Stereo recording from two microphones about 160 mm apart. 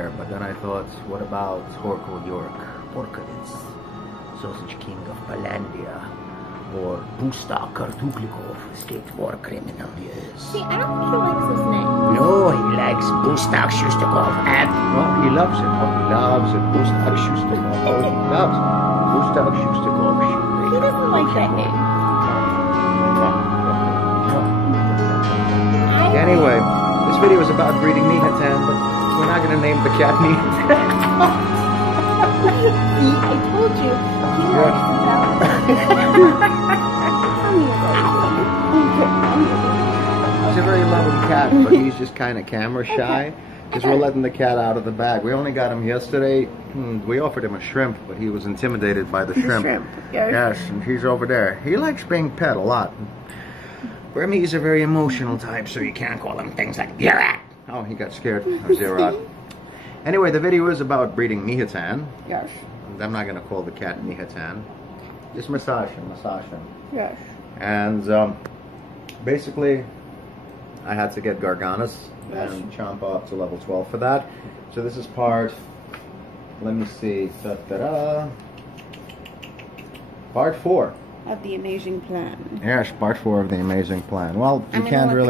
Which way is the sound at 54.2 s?
Centre (ahead or behind).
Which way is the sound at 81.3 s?
50° right (ahead or behind).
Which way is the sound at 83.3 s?
20° right (ahead or behind).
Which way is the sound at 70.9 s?
10° right (ahead or behind).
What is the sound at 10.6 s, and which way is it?
Speech, 35° right (ahead or behind).